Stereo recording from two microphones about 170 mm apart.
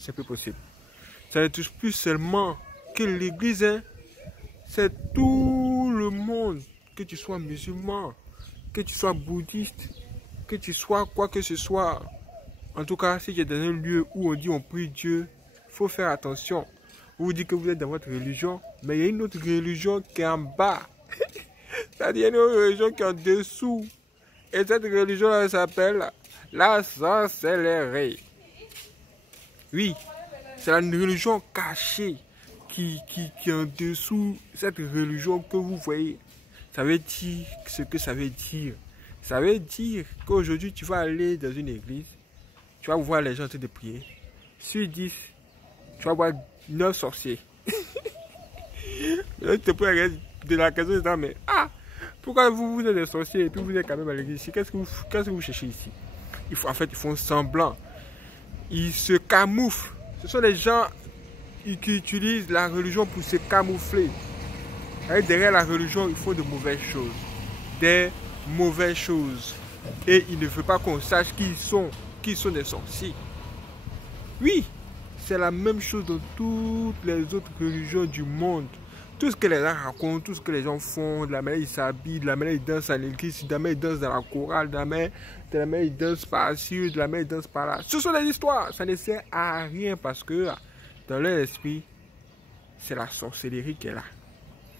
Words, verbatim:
c'est plus possible. Ça ne touche plus seulement que l'église, hein. C'est tout le monde, que tu sois musulman, que tu sois bouddhiste, que tu sois quoi que ce soit. En tout cas, si tu es dans un lieu où on dit on prie Dieu, il faut faire attention. Vous vous dites que vous êtes dans votre religion, mais il y a une autre religion qui est en bas. C'est-à-dire une autre religion qui est en dessous. Et cette religion s'appelle la sorcellerie. Oui, c'est une religion cachée qui, qui, qui est en dessous. Cette religion que vous voyez, ça veut dire ce que ça veut dire. Ça veut dire qu'aujourd'hui, tu vas aller dans une église, tu vas voir les gens en train de prier. Sur dix, tu vas voir neuf sorciers. Je te pose de la question, mais ah, pourquoi vous, vous êtes des sorciers et puis vous êtes quand même à l'église ici? Qu'est-ce que vous, qu'est-ce que vous cherchez ici? Il faut, en fait, ils font semblant. Ils se camouflent. Ce sont des gens qui utilisent la religion pour se camoufler. Et derrière la religion, ils font de mauvaises choses. Des mauvaises choses. Et il ne veut pas qu'on sache qui ils sont, qui sont des sorciers. Oui, c'est la même chose dans toutes les autres religions du monde. Tout ce que les gens racontent, tout ce que les gens font, de la manière ils s'habillent, de la manière ils dansent à l'église, de la manière ils dansent dans la chorale, de la manière, de la manière ils dansent par-ci, de la manière ils dansent par-là. Ce sont des histoires, ça ne sert à rien parce que dans leur esprit, c'est la sorcellerie qui est là.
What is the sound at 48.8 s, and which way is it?
Speech, 5° left (ahead or behind).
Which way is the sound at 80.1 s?
10° left (ahead or behind).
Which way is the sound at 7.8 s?
10° left (ahead or behind).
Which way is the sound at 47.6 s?
15° left (ahead or behind).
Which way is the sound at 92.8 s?
10° left (ahead or behind).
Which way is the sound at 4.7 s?
10° left (ahead or behind).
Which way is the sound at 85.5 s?
15° right (ahead or behind).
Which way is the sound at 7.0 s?
5° right (ahead or behind).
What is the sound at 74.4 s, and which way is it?
Speech, 5° left (ahead or behind).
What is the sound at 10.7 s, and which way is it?
Speech, 5° left (ahead or behind).